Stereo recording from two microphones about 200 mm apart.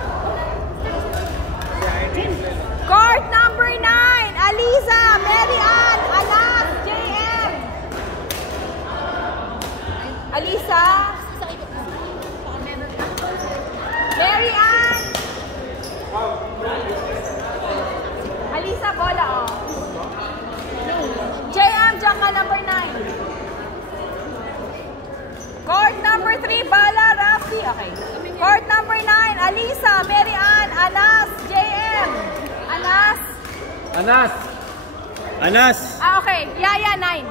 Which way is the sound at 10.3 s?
15° left (ahead or behind).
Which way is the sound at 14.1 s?
20° left (ahead or behind).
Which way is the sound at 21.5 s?
15° left (ahead or behind).